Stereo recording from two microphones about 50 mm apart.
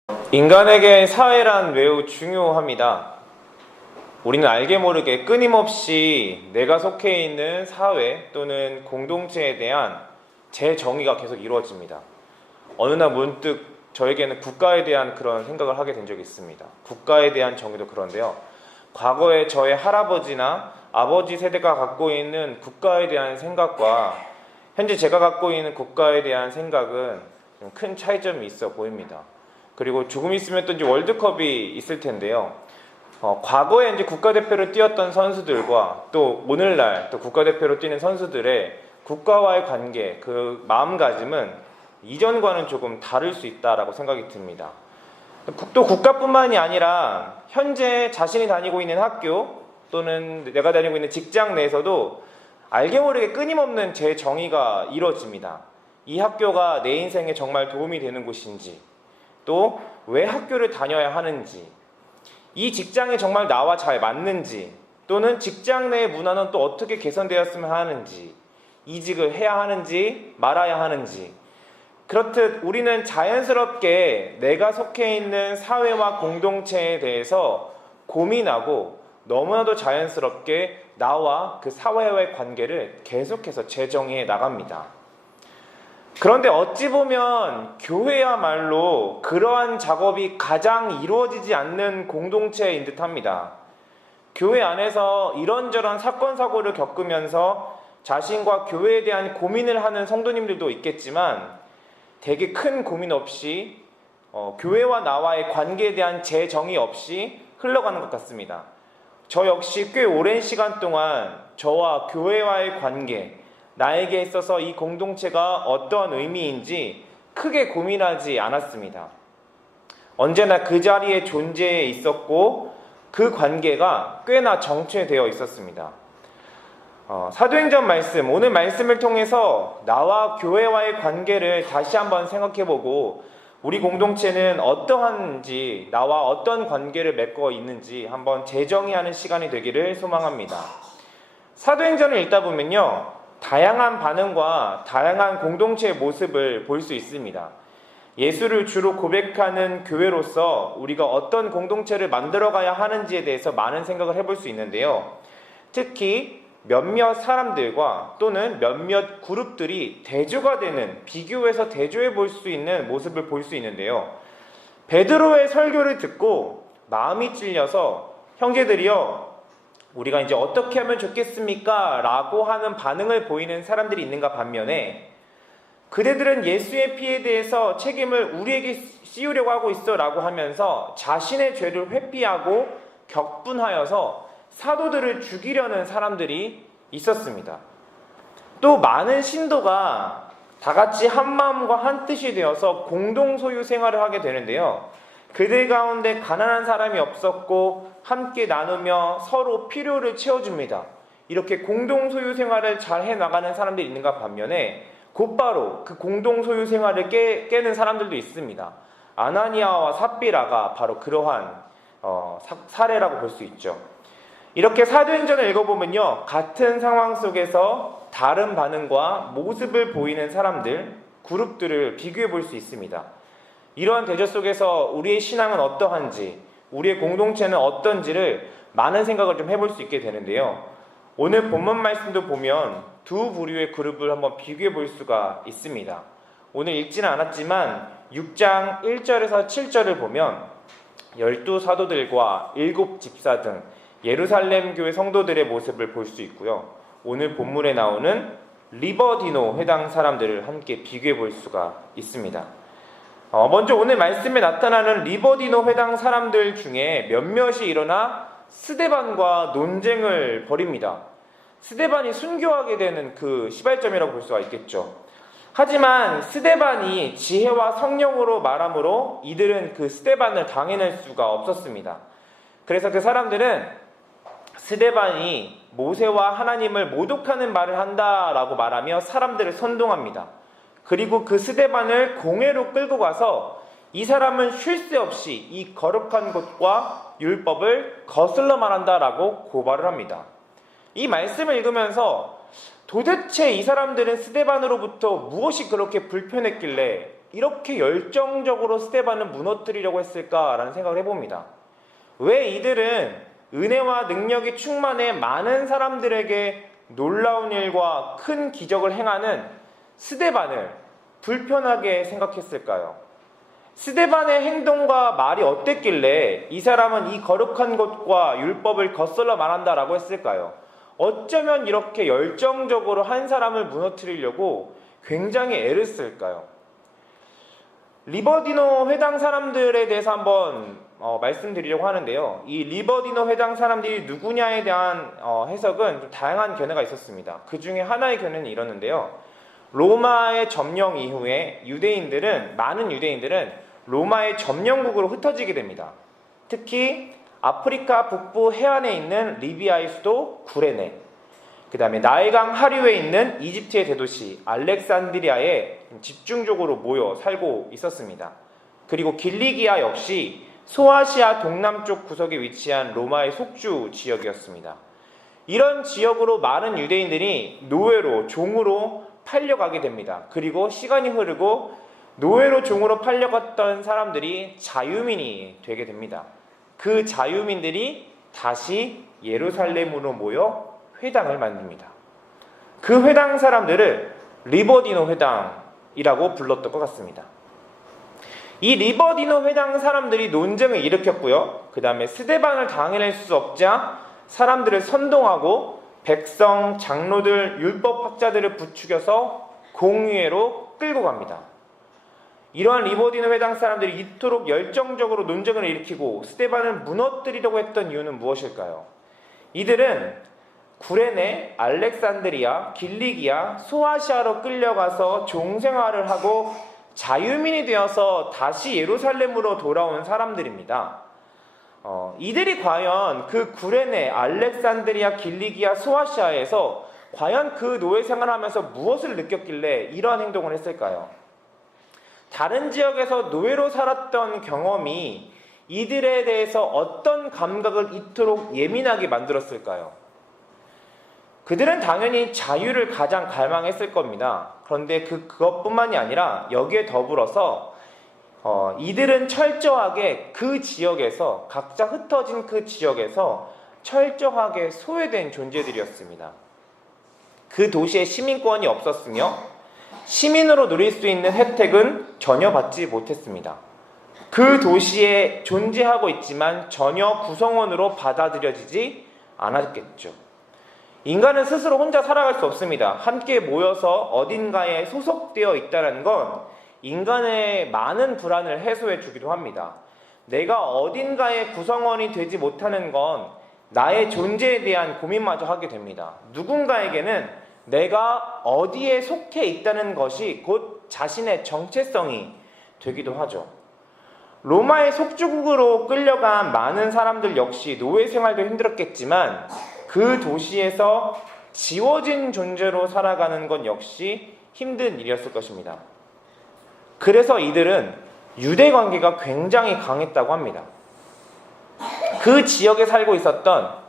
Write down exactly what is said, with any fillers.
인간에게 사회란 매우 중요합니다. 우리는 알게 모르게 끊임없이 내가 속해 있는 사회 또는 공동체에 대한 재정의가 계속 이루어집니다. 어느 날 문득 저에게는 국가에 대한 그런 생각을 하게 된 적이 있습니다. 국가에 대한 정의도 그런데요. 과거에 저의 할아버지나 아버지 세대가 갖고 있는 국가에 대한 생각과 현재 제가 갖고 있는 국가에 대한 생각은 좀 큰 차이점이 있어 보입니다. 그리고 조금 있으면 또 이제 월드컵이 있을 텐데요. 어, 과거에 이제 국가대표로 뛰었던 선수들과 또 오늘날 또 국가대표로 뛰는 선수들의 국가와의 관계, 그 마음가짐은 이전과는 조금 다를 수 있다라고 생각이 듭니다. 또 국가뿐만이 아니라 현재 자신이 다니고 있는 학교 또는 내가 다니고 있는 직장 내에서도 알게 모르게 끊임없는 재정의가 이루어집니다. 이 학교가 내 인생에 정말 도움이 되는 곳인지, 또 왜 학교를 다녀야 하는지, 이 직장이 정말 나와 잘 맞는지, 또는 직장 내의 문화는 또 어떻게 개선되었으면 하는지, 이직을 해야 하는지 말아야 하는지, 그렇듯 우리는 자연스럽게 내가 속해 있는 사회와 공동체에 대해서 고민하고 너무나도 자연스럽게 나와 그 사회와의 관계를 계속해서 재정의해 나갑니다. 그런데 어찌 보면 교회야말로 그러한 작업이 가장 이루어지지 않는 공동체인 듯합니다. 교회 안에서 이런저런 사건 사고를 겪으면서 자신과 교회에 대한 고민을 하는 성도님들도 있겠지만 되게 큰 고민 없이 어, 교회와 나와의 관계에 대한 재정의 없이 흘러가는 것 같습니다. 저 역시 꽤 오랜 시간 동안 저와 교회와의 관계, 나에게 있어서 이 공동체가 어떤 의미인지 크게 고민하지 않았습니다. 언제나 그 자리에 존재해 있었고 그 관계가 꽤나 정체되어 있었습니다. 어, 사도행전 말씀, 오늘 말씀을 통해서 나와 교회와의 관계를 다시 한번 생각해보고 우리 공동체는 어떠한지, 나와 어떤 관계를 맺고 있는지 한번 재정의하는 시간이 되기를 소망합니다. 사도행전을 읽다 보면요, 다양한 반응과 다양한 공동체의 모습을 볼 수 있습니다. 예수를 주로 고백하는 교회로서 우리가 어떤 공동체를 만들어가야 하는지에 대해서 많은 생각을 해볼 수 있는데요. 특히 몇몇 사람들과 또는 몇몇 그룹들이 대조가 되는, 비교해서 대조해 볼 수 있는 모습을 볼 수 있는데요. 베드로의 설교를 듣고 마음이 찔려서 형제들이여 우리가 이제 어떻게 하면 좋겠습니까? 라고 하는 반응을 보이는 사람들이 있는가 반면에 그대들은 예수의 피에 대해서 책임을 우리에게 씌우려고 하고 있어 라고 하면서 자신의 죄를 회피하고 격분하여서 사도들을 죽이려는 사람들이 있었습니다. 또 많은 신도가 다 같이 한 마음과 한 뜻이 되어서 공동 소유 생활을 하게 되는데요. 그들 가운데 가난한 사람이 없었고 함께 나누며 서로 필요를 채워줍니다. 이렇게 공동 소유 생활을 잘 해나가는 사람들이 있는가 반면에 곧바로 그 공동 소유 생활을 깨, 깨는 사람들도 있습니다. 아나니아와 삽비라가 바로 그러한 어, 사, 사례라고 볼 수 있죠. 이렇게 사도행전을 읽어보면요, 같은 상황 속에서 다른 반응과 모습을 보이는 사람들, 그룹들을 비교해 볼 수 있습니다. 이러한 대조 속에서 우리의 신앙은 어떠한지, 우리의 공동체는 어떤지를 많은 생각을 좀 해볼 수 있게 되는데요. 오늘 본문 말씀도 보면 두 부류의 그룹을 한번 비교해 볼 수가 있습니다. 오늘 읽지는 않았지만 육 장 일 절에서 칠 절을 보면 열두 사도들과 일곱 집사 등 예루살렘 교회 성도들의 모습을 볼 수 있고요. 오늘 본문에 나오는 리버디노 회당 사람들을 함께 비교해 볼 수가 있습니다. 어, 먼저 오늘 말씀에 나타나는 리버디노 회당 사람들 중에 몇몇이 일어나 스데반과 논쟁을 벌입니다. 스데반이 순교하게 되는 그 시발점이라고 볼 수가 있겠죠. 하지만 스데반이 지혜와 성령으로 말함으로 이들은 그 스데반을 당해낼 수가 없었습니다. 그래서 그 사람들은 스데반이 모세와 하나님을 모독하는 말을 한다라고 말하며 사람들을 선동합니다. 그리고 그 스데반을 공회로 끌고 가서 이 사람은 쉴 새 없이 이 거룩한 것과 율법을 거슬러 말한다라고 고발을 합니다. 이 말씀을 읽으면서 도대체 이 사람들은 스데반으로부터 무엇이 그렇게 불편했길래 이렇게 열정적으로 스데반을 무너뜨리려고 했을까라는 생각을 해봅니다. 왜 이들은 은혜와 능력이 충만해 많은 사람들에게 놀라운 일과 큰 기적을 행하는 스데반을 불편하게 생각했을까요? 스데반의 행동과 말이 어땠길래 이 사람은 이 거룩한 것과 율법을 거슬러 말한다라고 했을까요? 어쩌면 이렇게 열정적으로 한 사람을 무너뜨리려고 굉장히 애를 쓸까요? 리버디노 회당 사람들에 대해서 한번 어, 말씀드리려고 하는데요. 이 리버디노 회당 사람들이 누구냐에 대한 어, 해석은 좀 다양한 견해가 있었습니다. 그 중에 하나의 견해는 이러는데요. 로마의 점령 이후에 유대인들은 많은 유대인들은 로마의 점령국으로 흩어지게 됩니다. 특히 아프리카 북부 해안에 있는 리비아의 수도 구레네, 그 다음에 나일강 하류에 있는 이집트의 대도시 알렉산드리아에 집중적으로 모여 살고 있었습니다. 그리고 길리기아 역시 소아시아 동남쪽 구석에 위치한 로마의 속주 지역이었습니다. 이런 지역으로 많은 유대인들이 노예로, 종으로 팔려가게 됩니다. 그리고 시간이 흐르고 노예로, 종으로 팔려갔던 사람들이 자유민이 되게 됩니다. 그 자유민들이 다시 예루살렘으로 모여 회당을 만듭니다. 그 회당 사람들을 리버디노 회당이라고 불렀던 것 같습니다. 이 리버디노 회당 사람들이 논쟁을 일으켰고요. 그 다음에 스데반을 당해낼 수 없자 사람들을 선동하고 백성, 장로들, 율법학자들을 부추겨서 공의회로 끌고 갑니다. 이러한 리버디노 회당 사람들이 이토록 열정적으로 논쟁을 일으키고 스데반을 무너뜨리려고 했던 이유는 무엇일까요? 이들은 구레네, 알렉산드리아, 길리기아, 소아시아로 끌려가서 종생활을 하고 자유민이 되어서 다시 예루살렘으로 돌아온 사람들입니다. 어, 이들이 과연 그 구레네, 알렉산드리아, 길리기아, 소아시아에서 과연 그 노예 생활하면서 무엇을 느꼈길래 이러한 행동을 했을까요? 다른 지역에서 노예로 살았던 경험이 이들에 대해서 어떤 감각을 이토록 예민하게 만들었을까요? 그들은 당연히 자유를 가장 갈망했을 겁니다. 그런데 그, 그것뿐만이 아니라 여기에 더불어서 어, 이들은 철저하게 그 지역에서, 각자 흩어진 그 지역에서 철저하게 소외된 존재들이었습니다. 그 도시에 시민권이 없었으며 시민으로 누릴 수 있는 혜택은 전혀 받지 못했습니다. 그 도시에 존재하고 있지만 전혀 구성원으로 받아들여지지 않았겠죠. 인간은 스스로 혼자 살아갈 수 없습니다. 함께 모여서 어딘가에 소속되어 있다는 건 인간의 많은 불안을 해소해 주기도 합니다. 내가 어딘가의 구성원이 되지 못하는 건 나의 존재에 대한 고민마저 하게 됩니다. 누군가에게는 내가 어디에 속해 있다는 것이 곧 자신의 정체성이 되기도 하죠. 로마의 속주국으로 끌려간 많은 사람들 역시 노예 생활도 힘들었겠지만 그 도시에서 지워진 존재로 살아가는 건 역시 힘든 일이었을 것입니다. 그래서 이들은 유대 관계가 굉장히 강했다고 합니다. 그 지역에 살고 있었던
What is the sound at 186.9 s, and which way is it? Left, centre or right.
A man's voice, left.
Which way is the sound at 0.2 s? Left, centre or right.
Left.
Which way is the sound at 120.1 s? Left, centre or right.
Left.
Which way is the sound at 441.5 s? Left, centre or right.
Left.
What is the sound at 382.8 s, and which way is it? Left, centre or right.
A man's voice, left.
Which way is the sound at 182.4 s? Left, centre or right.
Centre.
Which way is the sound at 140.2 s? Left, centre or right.
Left.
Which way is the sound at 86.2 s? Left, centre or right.
Left.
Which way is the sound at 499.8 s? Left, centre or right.
Left.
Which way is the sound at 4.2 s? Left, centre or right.
Left.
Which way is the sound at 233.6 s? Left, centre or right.
Left.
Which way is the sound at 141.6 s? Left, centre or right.
Left.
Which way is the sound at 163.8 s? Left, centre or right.
Left.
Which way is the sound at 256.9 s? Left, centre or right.
Left.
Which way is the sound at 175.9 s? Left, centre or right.
Left.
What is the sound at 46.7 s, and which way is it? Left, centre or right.
A man's voice, left.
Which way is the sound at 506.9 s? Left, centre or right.
Left.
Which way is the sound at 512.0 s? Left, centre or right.
Left.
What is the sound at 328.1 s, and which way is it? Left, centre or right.
Speech, left.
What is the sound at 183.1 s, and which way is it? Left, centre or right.
A man's voice, left.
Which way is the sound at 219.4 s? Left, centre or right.
Left.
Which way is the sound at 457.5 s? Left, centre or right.
Left.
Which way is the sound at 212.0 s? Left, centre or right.
Centre.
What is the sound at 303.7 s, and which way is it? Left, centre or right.
A man's voice, left.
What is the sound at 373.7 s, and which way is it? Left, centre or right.
A man's voice, left.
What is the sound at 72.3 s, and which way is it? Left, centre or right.
A man's voice, left.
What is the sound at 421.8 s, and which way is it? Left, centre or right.
A man's voice, centre.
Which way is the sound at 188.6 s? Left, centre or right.
Left.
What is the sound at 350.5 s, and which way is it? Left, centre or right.
A man's voice, left.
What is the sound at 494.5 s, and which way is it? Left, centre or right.
A man's voice, left.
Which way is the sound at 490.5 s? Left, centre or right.
Left.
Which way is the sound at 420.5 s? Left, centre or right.
Left.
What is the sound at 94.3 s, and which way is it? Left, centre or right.
A man's voice, left.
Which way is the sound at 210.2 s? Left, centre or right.
Left.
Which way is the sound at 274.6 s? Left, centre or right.
Left.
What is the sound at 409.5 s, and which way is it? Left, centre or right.
A man's voice, left.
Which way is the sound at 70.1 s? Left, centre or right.
Left.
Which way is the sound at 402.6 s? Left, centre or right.
Left.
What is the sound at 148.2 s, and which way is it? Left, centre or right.
A man's voice, left.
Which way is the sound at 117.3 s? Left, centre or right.
Left.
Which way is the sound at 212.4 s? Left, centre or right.
Left.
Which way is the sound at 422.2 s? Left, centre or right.
Left.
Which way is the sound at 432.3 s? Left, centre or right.
Left.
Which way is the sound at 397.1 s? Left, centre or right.
Left.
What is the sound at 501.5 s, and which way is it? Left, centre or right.
A man's voice, left.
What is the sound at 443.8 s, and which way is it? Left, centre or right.
A man's voice, left.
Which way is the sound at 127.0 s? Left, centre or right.
Left.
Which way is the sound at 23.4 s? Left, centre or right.
Left.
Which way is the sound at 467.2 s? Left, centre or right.
Left.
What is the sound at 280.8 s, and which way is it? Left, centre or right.
A man's voice, left.